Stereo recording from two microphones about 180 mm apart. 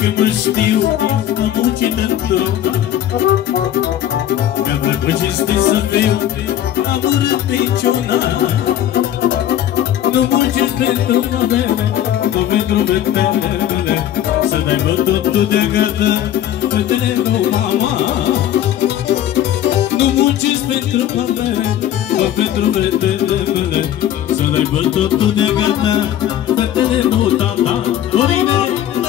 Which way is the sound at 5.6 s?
70° left (ahead or behind).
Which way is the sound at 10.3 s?
60° left (ahead or behind).